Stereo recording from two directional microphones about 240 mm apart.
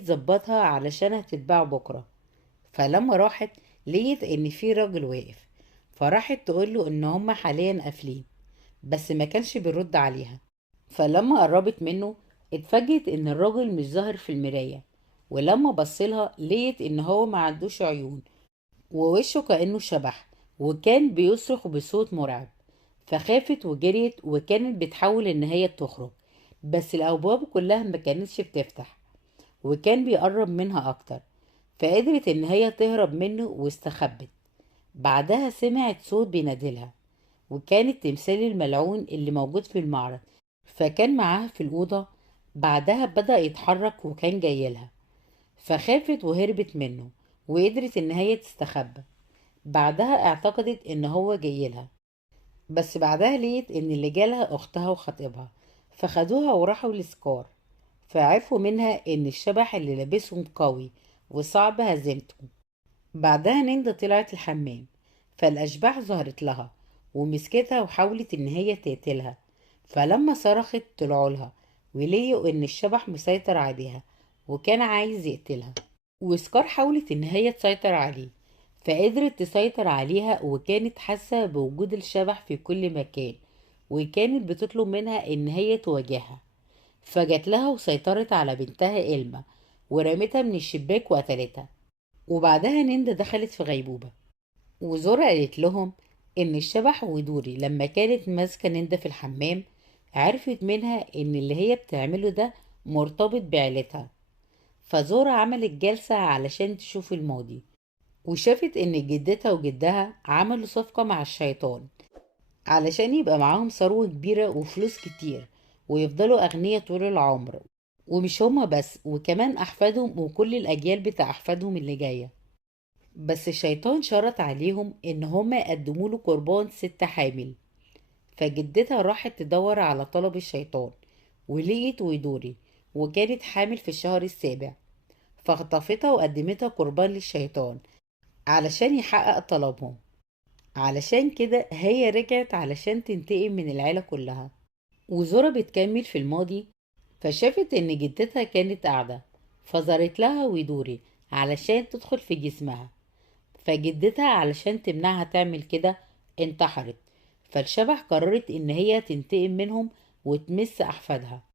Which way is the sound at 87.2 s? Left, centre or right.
Right.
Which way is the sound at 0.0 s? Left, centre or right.
Right.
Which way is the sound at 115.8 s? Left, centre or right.
Right.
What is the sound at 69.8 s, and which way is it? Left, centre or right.
A woman's voice, right.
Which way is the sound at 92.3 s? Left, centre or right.
Right.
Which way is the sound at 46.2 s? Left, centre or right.
Right.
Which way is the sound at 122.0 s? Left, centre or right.
Right.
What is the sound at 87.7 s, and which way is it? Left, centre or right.
Speech, right.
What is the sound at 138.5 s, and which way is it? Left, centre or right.
A woman's voice, right.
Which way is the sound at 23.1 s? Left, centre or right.
Right.